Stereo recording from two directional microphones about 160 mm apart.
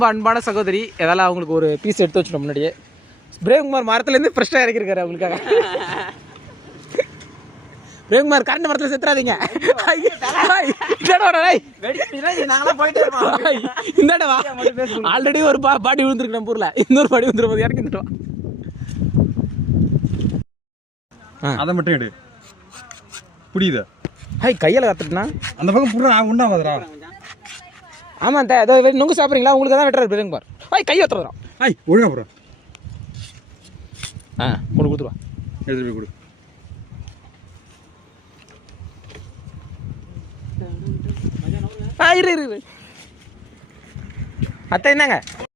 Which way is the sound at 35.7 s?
75° right (ahead or behind).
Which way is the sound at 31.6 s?
65° right (ahead or behind).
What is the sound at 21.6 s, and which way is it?
Speech, 30° right (ahead or behind).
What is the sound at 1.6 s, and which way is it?
Speech, 20° right (ahead or behind).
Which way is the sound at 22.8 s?
30° right (ahead or behind).